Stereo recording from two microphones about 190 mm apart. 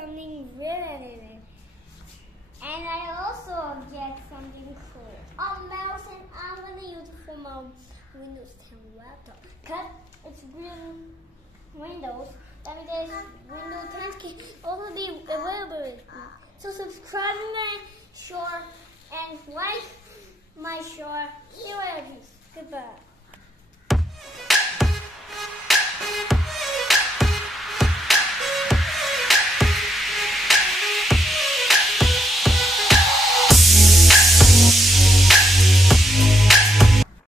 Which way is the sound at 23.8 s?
Centre (ahead or behind).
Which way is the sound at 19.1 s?
15° right (ahead or behind).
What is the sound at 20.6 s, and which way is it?
Child singing, 15° right (ahead or behind).